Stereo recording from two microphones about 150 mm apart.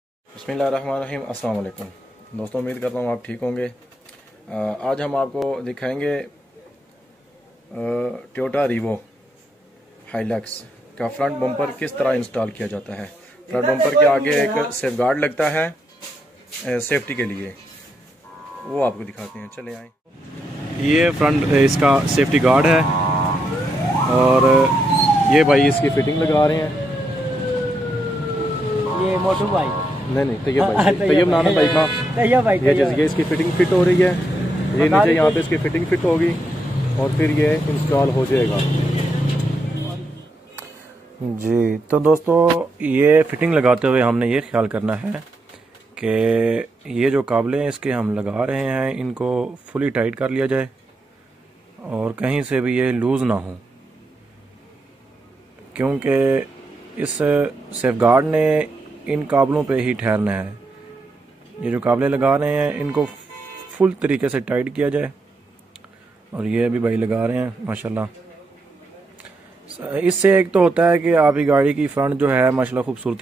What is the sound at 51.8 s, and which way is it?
Speech, 10° right (ahead or behind).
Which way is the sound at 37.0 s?
10° left (ahead or behind).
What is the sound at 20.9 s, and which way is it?
Speech, 5° right (ahead or behind).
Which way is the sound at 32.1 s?
15° right (ahead or behind).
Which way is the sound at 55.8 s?
10° right (ahead or behind).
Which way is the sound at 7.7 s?
5° left (ahead or behind).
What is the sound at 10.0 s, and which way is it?
A man's voice, 10° left (ahead or behind).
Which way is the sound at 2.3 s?
10° left (ahead or behind).